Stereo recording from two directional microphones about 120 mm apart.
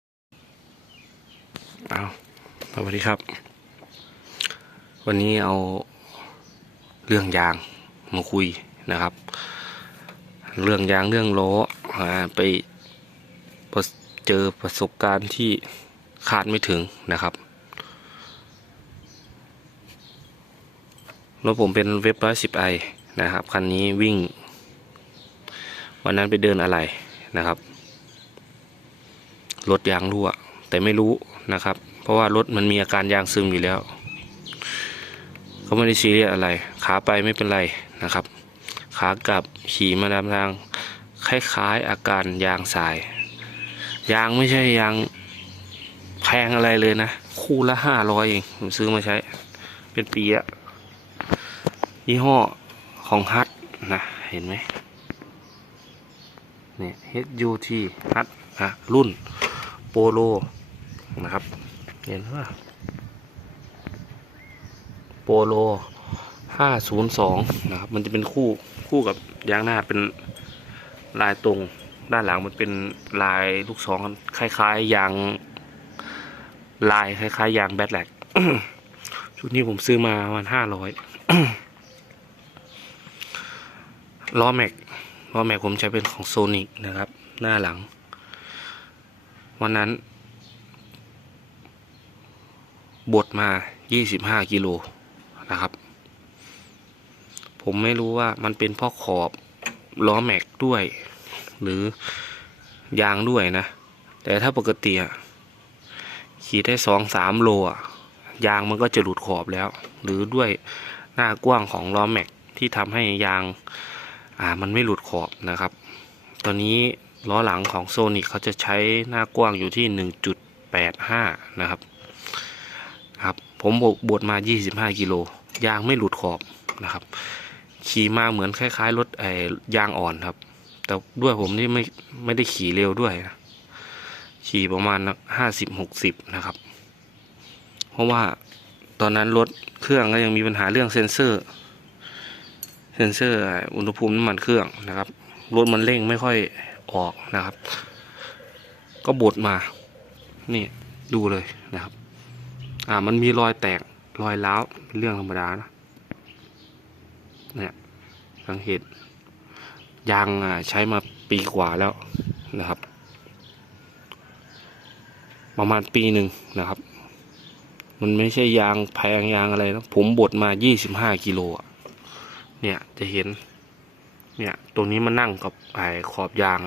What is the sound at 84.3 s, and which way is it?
Throat clearing, 20° right (ahead or behind).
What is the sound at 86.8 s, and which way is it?
Speech, 55° right (ahead or behind).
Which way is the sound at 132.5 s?
30° right (ahead or behind).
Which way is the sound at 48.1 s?
25° right (ahead or behind).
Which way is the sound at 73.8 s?
20° right (ahead or behind).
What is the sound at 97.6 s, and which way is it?
Speech, 35° right (ahead or behind).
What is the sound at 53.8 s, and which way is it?
Speech, 5° right (ahead or behind).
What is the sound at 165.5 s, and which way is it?
Speech, 55° right (ahead or behind).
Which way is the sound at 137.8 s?
45° right (ahead or behind).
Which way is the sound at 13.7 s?
25° right (ahead or behind).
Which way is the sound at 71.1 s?
Centre (ahead or behind).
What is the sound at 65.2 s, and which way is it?
Speech, 35° right (ahead or behind).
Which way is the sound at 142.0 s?
40° right (ahead or behind).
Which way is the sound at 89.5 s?
20° right (ahead or behind).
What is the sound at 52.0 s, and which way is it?
Speech, 40° right (ahead or behind).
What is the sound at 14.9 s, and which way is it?
Speech, 40° right (ahead or behind).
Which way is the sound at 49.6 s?
10° right (ahead or behind).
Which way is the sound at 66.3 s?
40° right (ahead or behind).